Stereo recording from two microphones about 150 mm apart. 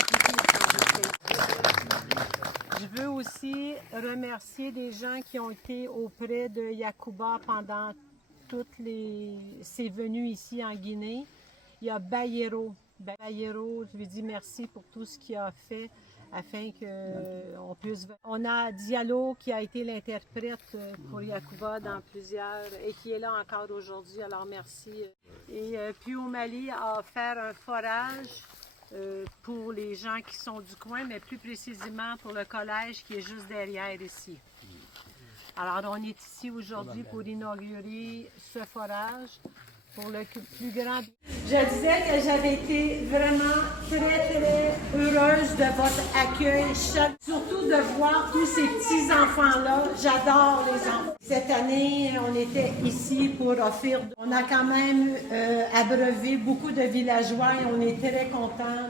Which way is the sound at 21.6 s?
Centre (ahead or behind).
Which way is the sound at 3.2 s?
15° right (ahead or behind).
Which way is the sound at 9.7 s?
20° right (ahead or behind).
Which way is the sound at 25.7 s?
Centre (ahead or behind).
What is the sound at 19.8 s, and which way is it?
Speech, 25° right (ahead or behind).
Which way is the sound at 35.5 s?
Centre (ahead or behind).